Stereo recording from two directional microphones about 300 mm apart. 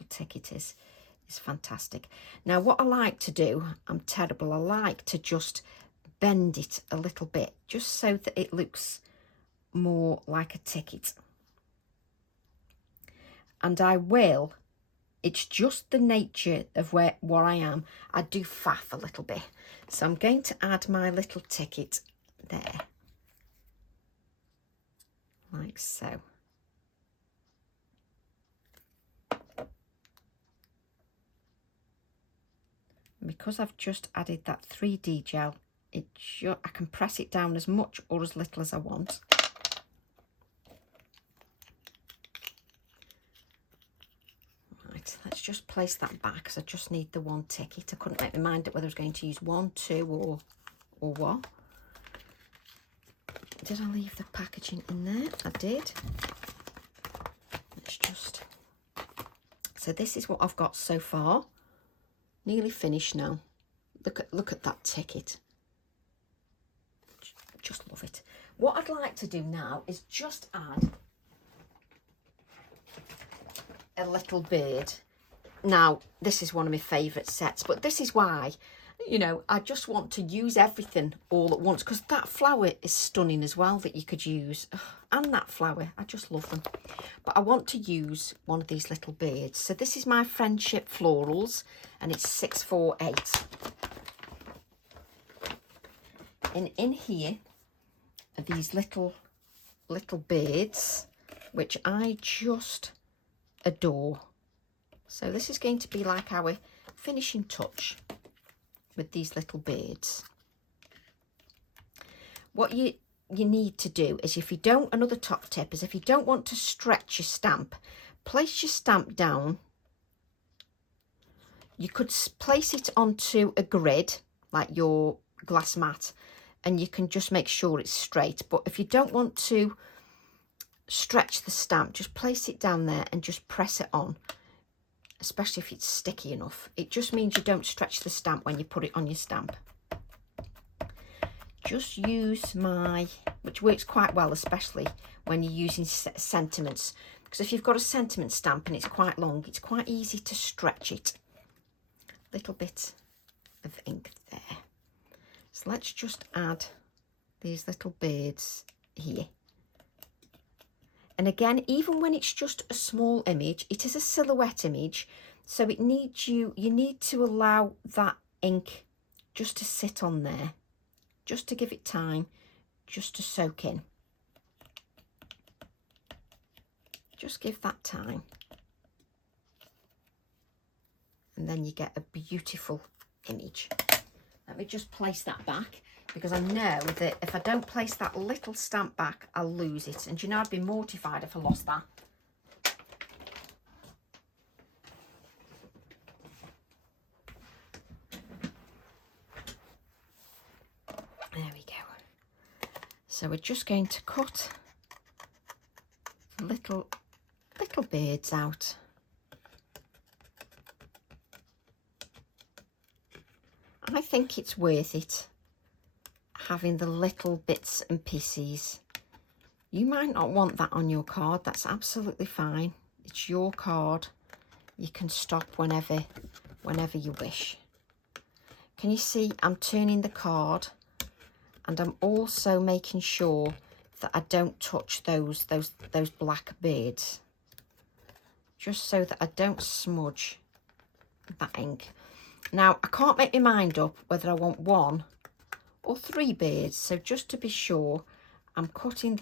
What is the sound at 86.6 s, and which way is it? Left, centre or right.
Speech, centre.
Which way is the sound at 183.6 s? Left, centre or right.
Centre.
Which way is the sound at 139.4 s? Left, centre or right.
Centre.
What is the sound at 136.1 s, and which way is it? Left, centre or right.
Speech, centre.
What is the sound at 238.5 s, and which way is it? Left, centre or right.
Speech, centre.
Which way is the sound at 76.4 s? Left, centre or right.
Centre.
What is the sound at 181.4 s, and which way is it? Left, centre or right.
Speech, centre.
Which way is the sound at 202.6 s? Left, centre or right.
Centre.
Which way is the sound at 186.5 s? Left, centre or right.
Centre.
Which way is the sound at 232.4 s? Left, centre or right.
Centre.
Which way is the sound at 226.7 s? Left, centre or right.
Centre.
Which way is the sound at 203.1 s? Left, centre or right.
Centre.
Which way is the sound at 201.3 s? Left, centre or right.
Centre.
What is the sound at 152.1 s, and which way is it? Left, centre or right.
Speech, centre.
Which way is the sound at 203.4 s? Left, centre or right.
Centre.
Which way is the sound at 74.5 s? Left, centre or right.
Centre.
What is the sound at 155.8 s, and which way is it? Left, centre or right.
Speech, centre.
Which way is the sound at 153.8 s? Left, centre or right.
Centre.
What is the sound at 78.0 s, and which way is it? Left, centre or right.
A woman's voice, centre.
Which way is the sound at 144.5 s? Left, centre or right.
Centre.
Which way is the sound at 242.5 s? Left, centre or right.
Centre.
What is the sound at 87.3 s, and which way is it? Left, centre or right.
A woman's voice, centre.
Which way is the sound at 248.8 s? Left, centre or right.
Centre.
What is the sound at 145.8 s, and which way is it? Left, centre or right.
Speech, centre.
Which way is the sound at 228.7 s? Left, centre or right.
Centre.